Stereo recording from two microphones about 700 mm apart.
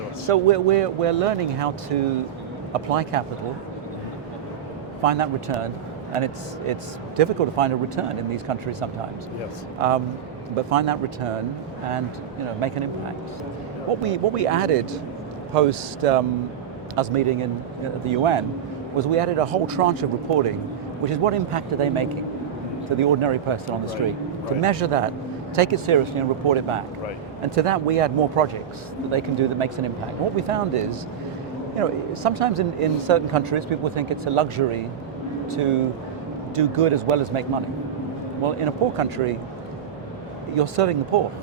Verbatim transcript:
So we're, we're, we're learning how to apply capital, find that return, and it's, it's difficult to find a return in these countries sometimes. Yes. Um, but find that return and you know, make an impact. What we, what we added post um, us meeting in uh, the U N was we added a whole tranche of reporting, which is what impact are they making to the ordinary person on the street. Right. To right. measure that, take it seriously and report it back. Right. And to that we add more projects that they can do that makes an impact. And what we found is, you know, sometimes in, in certain countries people think it's a luxury to do good as well as make money. Well, in a poor country, you're serving the poor.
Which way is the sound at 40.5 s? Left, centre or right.
Right.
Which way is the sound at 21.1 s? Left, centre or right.
Right.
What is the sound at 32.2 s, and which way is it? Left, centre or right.
Speech, right.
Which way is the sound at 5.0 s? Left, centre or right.
Right.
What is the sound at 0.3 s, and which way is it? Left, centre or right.
Speech, right.